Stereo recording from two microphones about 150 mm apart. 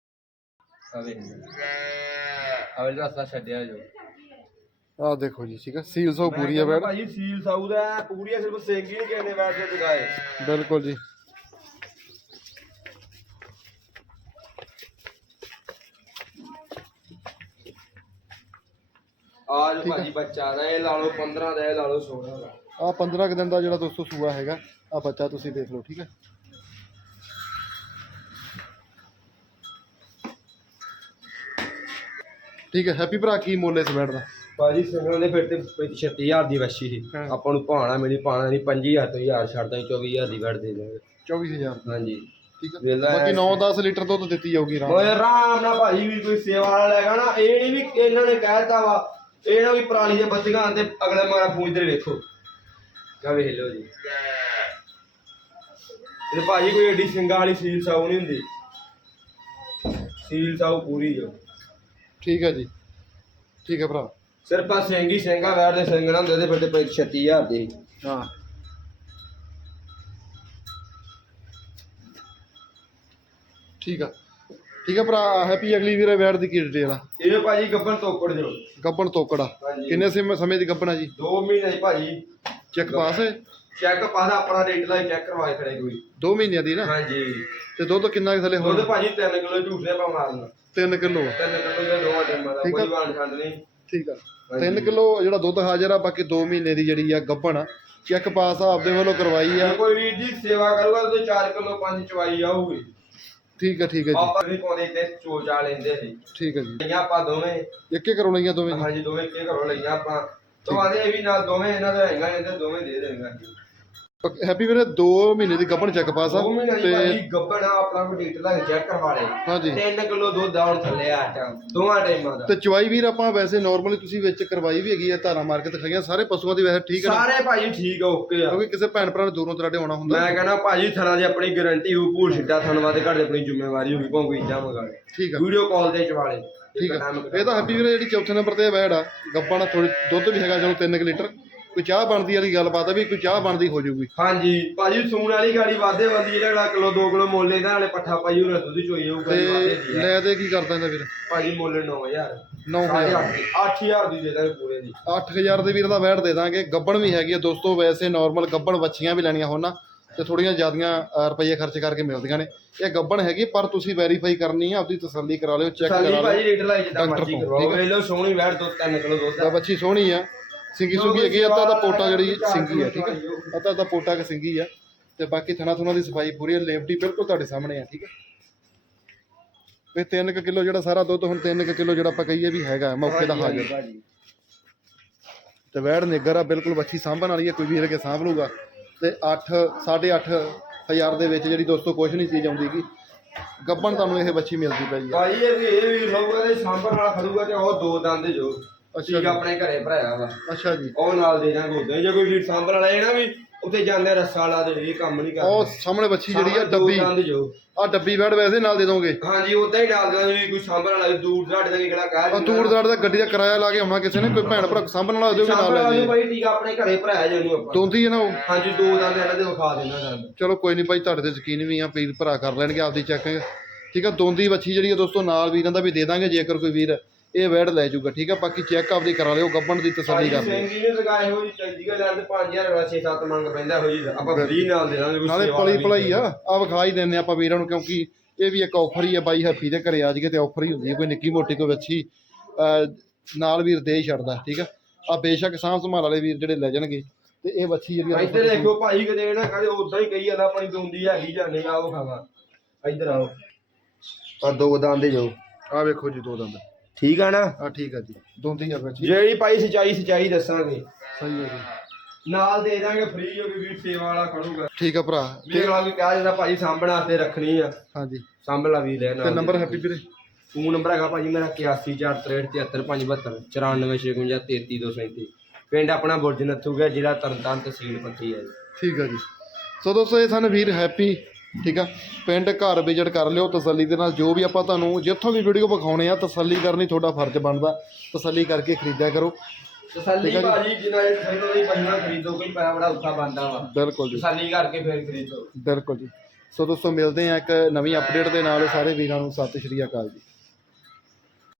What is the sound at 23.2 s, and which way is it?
A man's voice, 15° right (ahead or behind).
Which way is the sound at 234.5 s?
10° right (ahead or behind).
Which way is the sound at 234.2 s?
10° left (ahead or behind).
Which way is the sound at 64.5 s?
25° left (ahead or behind).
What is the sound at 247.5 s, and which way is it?
Speech, 20° left (ahead or behind).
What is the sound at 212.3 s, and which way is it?
A man's voice, 10° left (ahead or behind).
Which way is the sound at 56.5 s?
10° left (ahead or behind).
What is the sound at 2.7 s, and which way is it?
A man's voice, 35° right (ahead or behind).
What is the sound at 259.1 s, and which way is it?
A man's voice, 15° right (ahead or behind).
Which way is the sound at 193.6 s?
5° right (ahead or behind).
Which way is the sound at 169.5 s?
5° right (ahead or behind).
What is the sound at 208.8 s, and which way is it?
A man's voice, 10° left (ahead or behind).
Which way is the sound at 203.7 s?
50° right (ahead or behind).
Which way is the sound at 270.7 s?
5° left (ahead or behind).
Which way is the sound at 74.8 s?
5° left (ahead or behind).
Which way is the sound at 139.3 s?
5° right (ahead or behind).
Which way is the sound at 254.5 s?
15° right (ahead or behind).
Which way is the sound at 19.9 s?
30° left (ahead or behind).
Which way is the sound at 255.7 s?
5° left (ahead or behind).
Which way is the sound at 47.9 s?
35° left (ahead or behind).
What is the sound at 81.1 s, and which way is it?
A man's voice, 25° left (ahead or behind).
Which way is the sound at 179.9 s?
15° right (ahead or behind).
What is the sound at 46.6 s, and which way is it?
A man's voice, 20° left (ahead or behind).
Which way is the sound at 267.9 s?
10° right (ahead or behind).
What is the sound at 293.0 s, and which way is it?
A man's voice, 10° left (ahead or behind).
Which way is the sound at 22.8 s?
15° right (ahead or behind).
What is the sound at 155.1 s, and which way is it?
A man's voice, 10° right (ahead or behind).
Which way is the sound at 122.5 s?
5° right (ahead or behind).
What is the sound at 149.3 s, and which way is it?
A man's voice, 10° right (ahead or behind).